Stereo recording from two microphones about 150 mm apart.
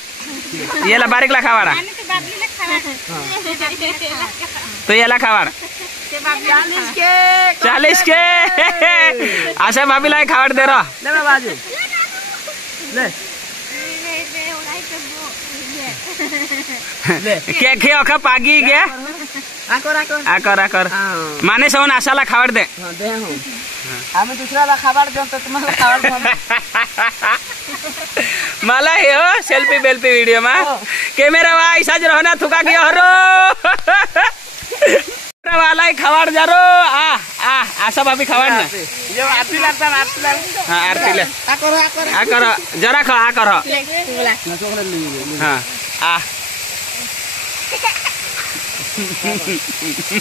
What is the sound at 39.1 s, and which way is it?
Speech, 10° right (ahead or behind).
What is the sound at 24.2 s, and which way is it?
Speech, 25° right (ahead or behind).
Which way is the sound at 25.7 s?
5° left (ahead or behind).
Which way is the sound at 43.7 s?
50° right (ahead or behind).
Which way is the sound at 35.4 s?
5° left (ahead or behind).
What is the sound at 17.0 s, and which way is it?
Speech, 5° right (ahead or behind).